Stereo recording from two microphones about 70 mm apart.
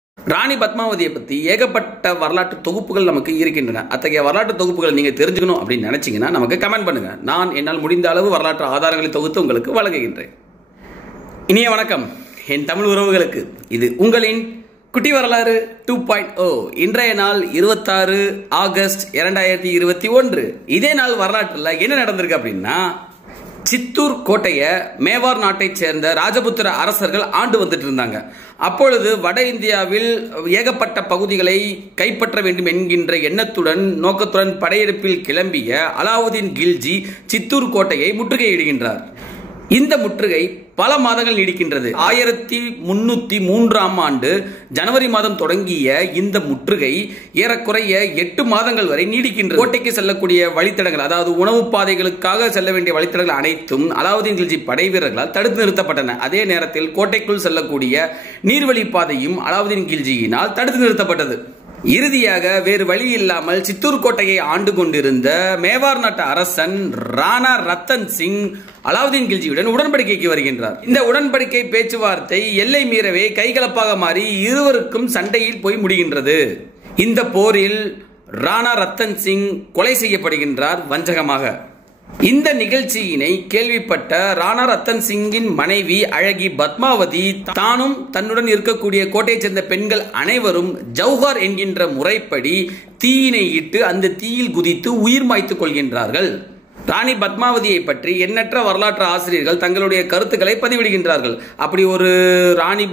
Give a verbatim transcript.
ராணி பத்மாவதியை பற்றி ஏகப்பட்ட வரலாற்று தொகுப்புகள் நமக்கு இருக்கின்றன. அத்தகைய வரலாற்று தொகுப்புகள் நீங்கள் தெரிஞ்சுக்கணும் அப்படின்னு நினச்சிங்கன்னா நமக்கு கமெண்ட் பண்ணுங்கள். நான் என்னால் முடிந்த அளவு வரலாற்று ஆதாரங்களை தொகுத்து உங்களுக்கு வழங்குகின்றேன். இனிய வணக்கம் என் தமிழ் உறவுகளுக்கு. இது உங்களின் குட்டி வரலாறு டூ பாயிண்ட் ஓ. இன்றைய நாள் இருபத்தாறு ஆகஸ்ட் இரண்டாயிரத்தி இருபத்தி ஒன்று. இதே நாள் வரலாற்றில் என்ன நடந்திருக்கு அப்படின்னா, சித்தூர் கோட்டையை மேவார் நாட்டை சேர்ந்த ராஜபுத்திர அரசர்கள் ஆண்டு வந்துட்டு இருந்தாங்க. அப்பொழுது வட இந்தியாவில் ஏகப்பட்ட பகுதிகளை கைப்பற்ற வேண்டும் என்கின்ற எண்ணத்துடன் நோக்கத்துடன் படையெடுப்பில் கிளம்பிய அலாவுதீன் கில்ஜி சித்தூர் கோட்டையை முற்றுகையிடுகின்றார். இந்த முற்றுகை பல மாதங்கள் நீடிக்கின்றது. ஆயிரத்தி முன்னூத்தி மூன்றாம் ஆண்டு ஜனவரி மாதம் தொடங்கிய இந்த முற்றுகை ஏறக்குறைய எட்டு மாதங்கள் வரை நீடிக்கின்றது. கோட்டைக்கு செல்லக்கூடிய வழித்தடங்கள், அதாவது உணவு பாதைகளுக்காக செல்ல வேண்டிய வழித்தடங்கள் அனைத்தும் அலாவுதீன் கில்ஜி படை வீரர்களால் தடுத்து நிறுத்தப்பட்டன. அதே நேரத்தில் கோட்டைக்குள் செல்லக்கூடிய நீர்வழி பாதையும் அலாவுதீன் கில்ஜியினால் தடுத்து நிறுத்தப்பட்டது. இறுதியாக வேறு வழி இல்லாமல் சித்தூர் கோட்டையை ஆண்டு கொண்டிருந்த மேவார் நாட்டு அரசன் ராணா ரத்தன் சிங் அலாவுதீன் கில்ஜியுடன் உடன்படிக்கைக்கு வருகின்றார். இந்த உடன்படிக்கை பேச்சுவார்த்தை எல்லை மீறவே கைகலப்பாக மாறி இருவருக்கும் சண்டையில் போய் முடிகின்றது. இந்த போரில் ராணா ரத்தன் சிங் கொலை செய்யப்படுகின்றார் வஞ்சகமாக. இந்த நிகழ்ச்சியினை கேள்விப்பட்ட ராணா ரத்தன் சிங்கின் மனைவி அழகி பத்மாவதி தானும் தன்னுடன் இருக்கக்கூடிய கோட்டையைச் சேர்ந்த பெண்கள் அனைவரும் ஜௌஹர் என்கின்ற முறைப்படி தீயினை இட்டு அந்த தீயில் குதித்து உயிர் மாய்த்துக் கொள்கின்றார்கள். ராணி பத்மாவதியை பற்றி எண்ணற்ற வரலாற்று ஆசிரியர்கள் தங்களுடைய கருத்துக்களை பதிவிடுகின்றார்கள். அப்படி ஒரு ராணி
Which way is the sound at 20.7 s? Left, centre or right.
Left.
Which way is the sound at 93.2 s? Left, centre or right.
Left.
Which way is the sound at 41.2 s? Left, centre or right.
Left.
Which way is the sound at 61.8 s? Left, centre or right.
Left.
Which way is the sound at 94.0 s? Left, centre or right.
Left.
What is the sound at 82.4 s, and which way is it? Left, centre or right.
A man's voice, left.